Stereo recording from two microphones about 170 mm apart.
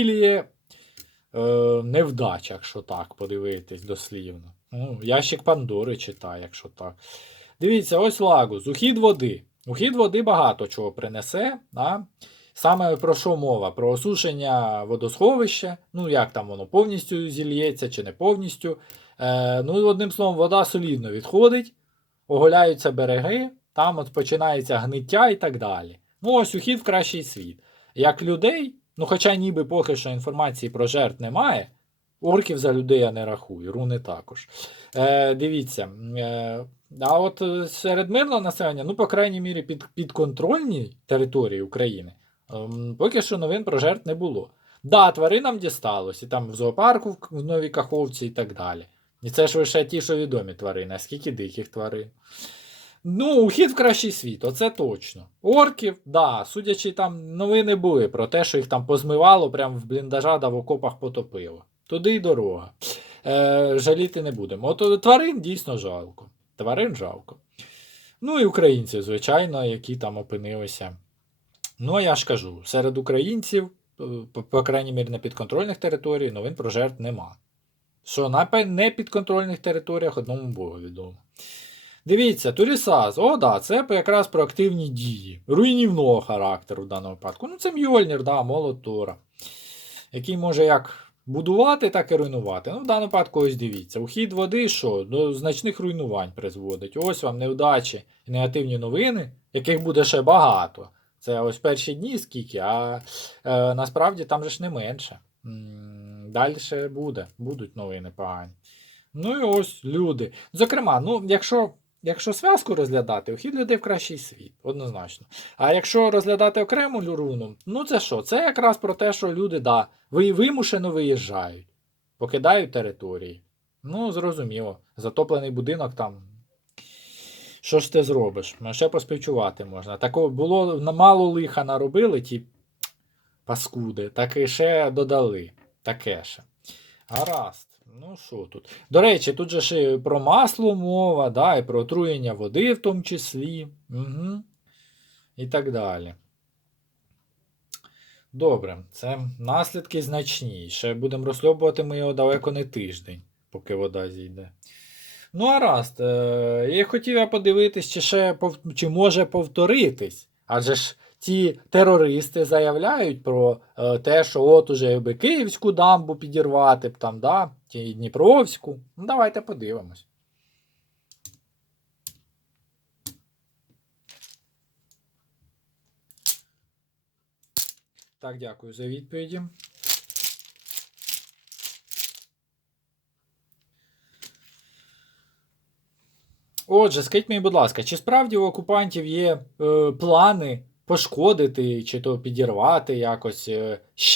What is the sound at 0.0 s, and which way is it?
Speech, 30° right (ahead or behind).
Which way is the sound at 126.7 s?
35° right (ahead or behind).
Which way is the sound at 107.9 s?
35° right (ahead or behind).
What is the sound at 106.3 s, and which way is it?
Speech, 30° right (ahead or behind).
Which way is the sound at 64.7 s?
35° right (ahead or behind).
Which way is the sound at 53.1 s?
40° right (ahead or behind).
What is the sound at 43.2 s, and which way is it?
Speech, 30° right (ahead or behind).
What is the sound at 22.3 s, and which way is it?
Speech, 30° right (ahead or behind).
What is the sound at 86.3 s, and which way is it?
Speech, 35° right (ahead or behind).